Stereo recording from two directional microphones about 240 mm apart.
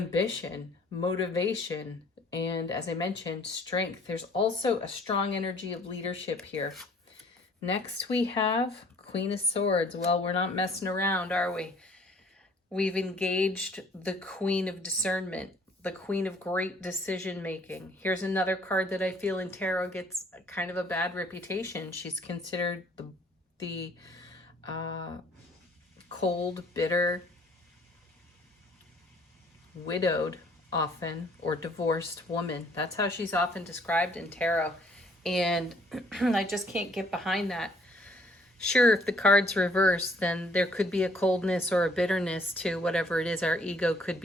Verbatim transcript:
ambition, motivation, and as I mentioned, strength. There's also a strong energy of leadership here. Next we have Queen of Swords. Well, we're not messing around, are we? We've engaged the Queen of Discernment, the Queen of Great Decision Making. Here's another card that I feel in tarot gets kind of a bad reputation. She's considered the, the uh, cold, bitter, widowed often, or divorced woman. That's how she's often described in tarot. And I just can't get behind that. Sure, if the card's reversed, then there could be a coldness or a bitterness to whatever it is our ego could be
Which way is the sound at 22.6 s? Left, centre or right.
Left.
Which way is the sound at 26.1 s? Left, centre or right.
Centre.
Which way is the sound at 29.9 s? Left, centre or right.
Centre.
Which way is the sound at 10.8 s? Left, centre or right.
Centre.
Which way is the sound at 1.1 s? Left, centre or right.
Centre.